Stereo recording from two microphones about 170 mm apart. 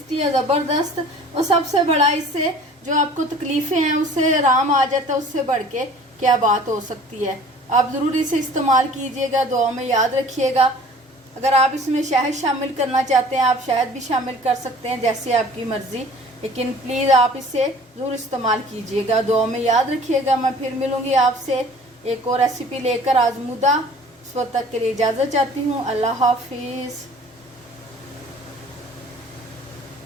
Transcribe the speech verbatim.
जबरदस्त। और सबसे बड़ा इससे जो आपको तकलीफें हैं उससे आराम आ जाता है, उससे बढ़ के क्या बात हो सकती है। आप जरूर इसे इस्तेमाल कीजिएगा, दुआ में याद रखिएगा। अगर आप इसमें शहद शामिल करना चाहते हैं आप शहद भी शामिल कर सकते हैं, जैसे आपकी मर्जी, लेकिन प्लीज़ आप इसे ज़रूर इस्तेमाल कीजिएगा, दुआ में याद रखिएगा। मैं फिर मिलूँगी आपसे एक और रेसिपी लेकर आजमुदा। उस वक्त तक के लिए इजाज़त चाहती हूँ। अल्लाह हाफिज़।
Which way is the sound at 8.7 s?
45° right (ahead or behind).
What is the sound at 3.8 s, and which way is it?
A woman's voice, 45° right (ahead or behind).